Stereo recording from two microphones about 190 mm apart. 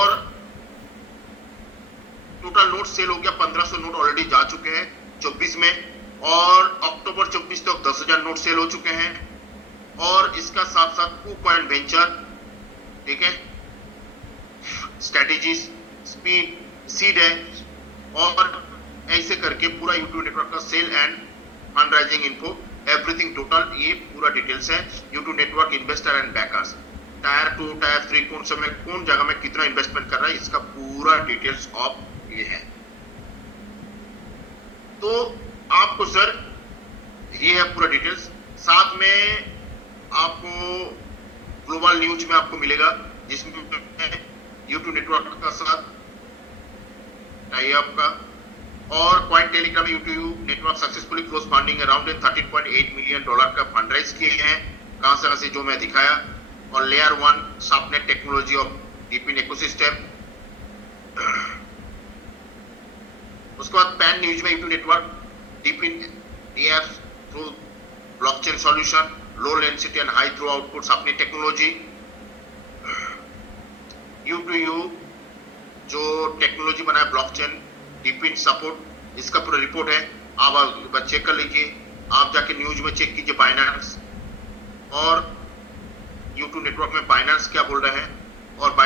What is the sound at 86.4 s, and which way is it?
A man's voice, 15° left (ahead or behind).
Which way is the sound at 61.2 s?
15° left (ahead or behind).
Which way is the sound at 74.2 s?
15° left (ahead or behind).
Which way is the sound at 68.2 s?
15° left (ahead or behind).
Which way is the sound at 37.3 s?
15° left (ahead or behind).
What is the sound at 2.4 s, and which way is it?
Speech, 15° left (ahead or behind).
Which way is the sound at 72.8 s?
15° left (ahead or behind).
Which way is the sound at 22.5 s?
15° left (ahead or behind).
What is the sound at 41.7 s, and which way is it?
A man's voice, 15° left (ahead or behind).